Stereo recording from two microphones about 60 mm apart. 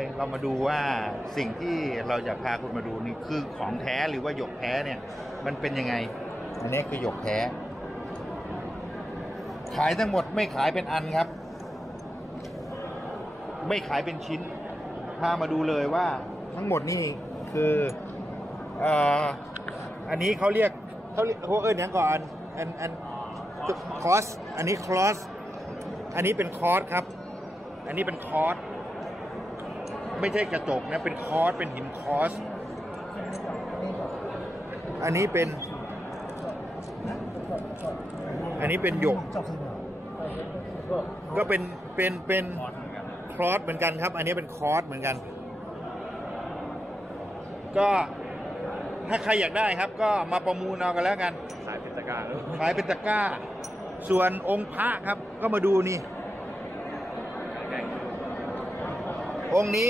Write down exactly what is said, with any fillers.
เรามาดูว่าสิ่งที่เราจะพาคุณมาดูนี่คือของแท้หรือว่าหยกแท้เนี่ยมันเป็นยังไงอันนี้คือหยกแท้ขายทั้งหมดไม่ขายเป็นอันครับไม่ขายเป็นชิ้นพามาดูเลยว่าทั้งหมดนี่คือเอ่ออันนี้เขาเรียกเขาเรียกเขาเอิ้นอย่างก่อนอันอันคอสอันนี้คลอสอันนี้เป็นคอสครับอันนี้เป็นคอสไม่ใช่กระจกนะเป็นคอสเป็นหินคอสอันนี้เป็นอันนี้เป็นหยกก็เป็นเป็นเป็นคอสเหมือนกันครับอันนี้เป็นคอสเหมือนกันก็ถ้าใครอยากได้ครับก็มาประมูลเอากันแล้วกันขายเป็นตะกร้าขายเป็นตะกร้าส่วนองค์พระครับก็มาดูนี่องค์นี้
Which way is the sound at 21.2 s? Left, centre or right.
Right.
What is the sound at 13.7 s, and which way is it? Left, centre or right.
A man's voice, centre.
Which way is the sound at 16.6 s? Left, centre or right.
Left.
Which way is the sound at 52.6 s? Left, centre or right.
Centre.